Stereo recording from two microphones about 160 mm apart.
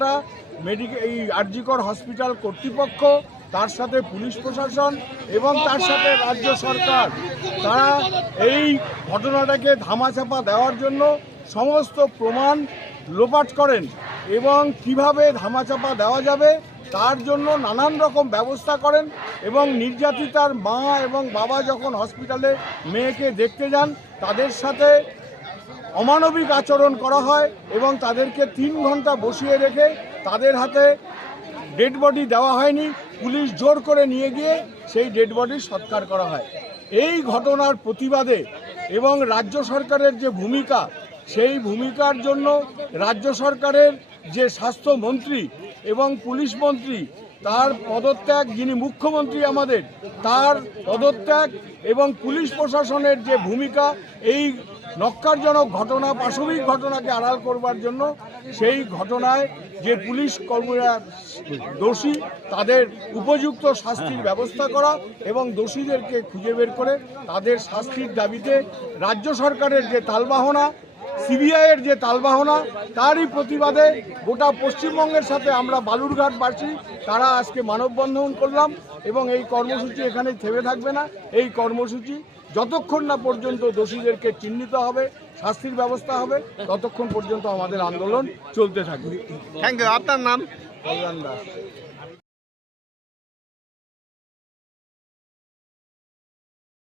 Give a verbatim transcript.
Medical এই RG Kar hospital কর্তৃপক্ষ, তার সাথে পুলিশ প্রশাসন এবং তার সাথে রাজ্য সরকার, তারা এই ঘটনাটাকে ধামাচাপা দেওয়ার জন্য সমস্ত প্রমাণ লোপাট করেন এবং কিভাবে ধামাচাপা দেওয়া যাবে তার জন্য নানান রকম ব্যবস্থা করেন। এবং নির্যাতিতার মা এবং বাবা যখন হসপিটালে মেয়েকে দেখতে যান, তাদের সাথে অমানবিক আচরণ করা হয় এবং তাদেরকে তিন ঘন্টা বসিয়ে রেখে তাদের হাতে ডেড বডি দেওয়া হয়নি, পুলিশ জোর করে নিয়ে গিয়ে সেই ডেড বডি সৎকার করা হয়। এই ঘটনার প্রতিবাদে এবং রাজ্য সরকারের যে ভূমিকা, সেই ভূমিকার জন্য রাজ্য সরকারের যে স্বাস্থ্যমন্ত্রী এবং পুলিশ মন্ত্রী তার পদত্যাগ, যিনি মুখ্যমন্ত্রী আমাদের, তার পদত্যাগ এবং পুলিশ প্রশাসনের যে ভূমিকা এই নক্কারজনক ঘটনা, পাশবিক ঘটনাকে আড়াল করবার জন্য, সেই ঘটনায় যে পুলিশ কর্মীরা দোষী তাদের উপযুক্ত শাস্তির ব্যবস্থা করা এবং দোষীদেরকে খুঁজে বের করে তাদের শাস্তির দাবিতে রাজ্য সরকারের যে তালবাহনা, সিবিআইয়ের যে তালবাহনা, তারই প্রতিবাদে গোটা পশ্চিমবঙ্গের সাথে আমরা বালুরঘাটবাসী তারা আজকে মানববন্ধন করলাম এবং এই কর্মসূচি এখানেই থেমে থাকবে না। এই কর্মসূচি যতক্ষণ না পর্যন্ত দোষীদেরকে চিহ্নিত হবে, শাস্তির ব্যবস্থা হবে, ততক্ষণ পর্যন্ত আমাদের আন্দোলন চলতে থাকবে। Thank you. আপনার নাম? কল্যাণ দাস।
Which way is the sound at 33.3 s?
40° left (ahead or behind).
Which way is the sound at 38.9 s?
40° left (ahead or behind).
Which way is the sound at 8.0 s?
45° left (ahead or behind).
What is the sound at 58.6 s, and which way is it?
A man's voice, 40° left (ahead or behind).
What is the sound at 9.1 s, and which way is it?
Speech, 15° left (ahead or behind).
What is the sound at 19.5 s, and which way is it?
A man's voice, 15° left (ahead or behind).